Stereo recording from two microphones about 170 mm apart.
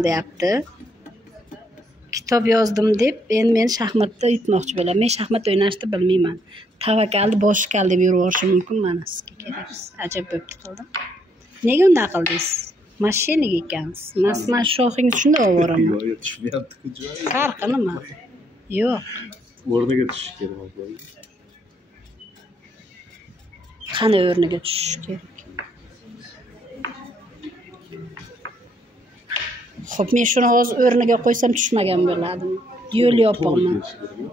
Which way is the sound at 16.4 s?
40° right (ahead or behind).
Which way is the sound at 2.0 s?
20° right (ahead or behind).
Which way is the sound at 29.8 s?
50° right (ahead or behind).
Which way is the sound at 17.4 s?
15° right (ahead or behind).